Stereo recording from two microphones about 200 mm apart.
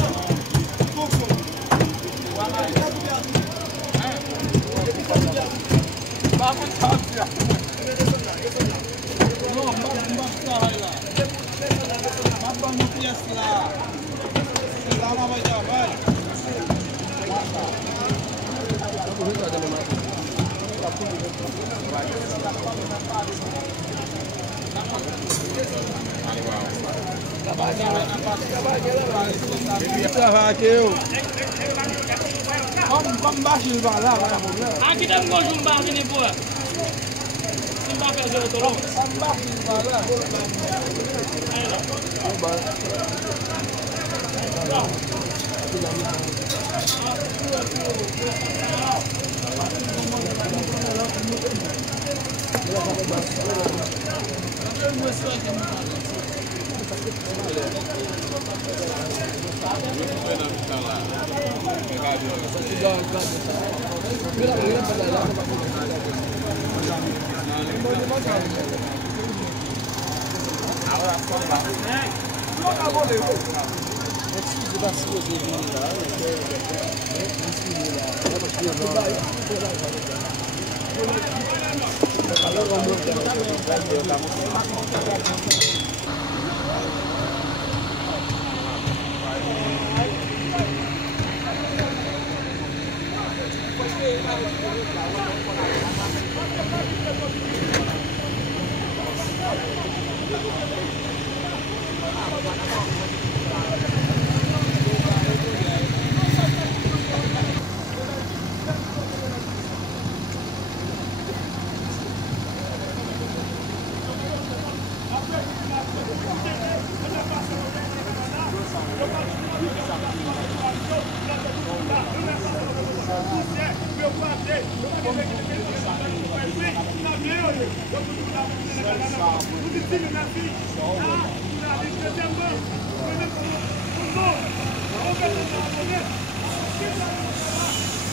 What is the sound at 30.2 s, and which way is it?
Speech, 50° right (ahead or behind).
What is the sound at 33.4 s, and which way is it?
Speech, 25° right (ahead or behind).